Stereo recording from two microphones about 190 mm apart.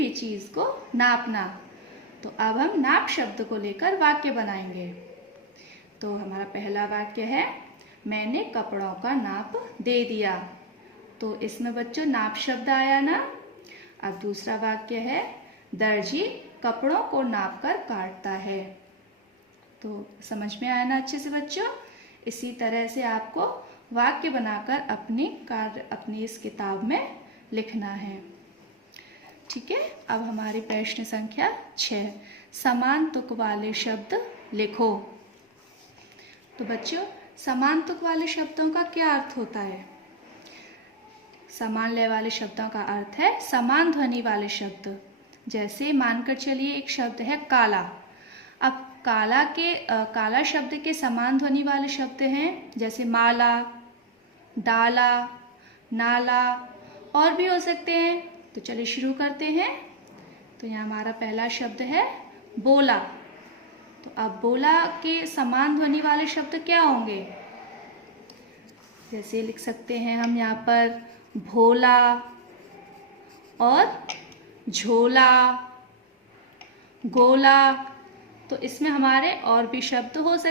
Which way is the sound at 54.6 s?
65° right (ahead or behind).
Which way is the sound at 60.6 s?
60° right (ahead or behind).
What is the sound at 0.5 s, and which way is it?
A woman's voice, 60° right (ahead or behind).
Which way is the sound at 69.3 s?
60° right (ahead or behind).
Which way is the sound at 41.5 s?
60° right (ahead or behind).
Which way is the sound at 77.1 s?
60° right (ahead or behind).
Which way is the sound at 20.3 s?
60° right (ahead or behind).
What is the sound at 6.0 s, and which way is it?
A woman's voice, 65° right (ahead or behind).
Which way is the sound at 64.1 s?
65° right (ahead or behind).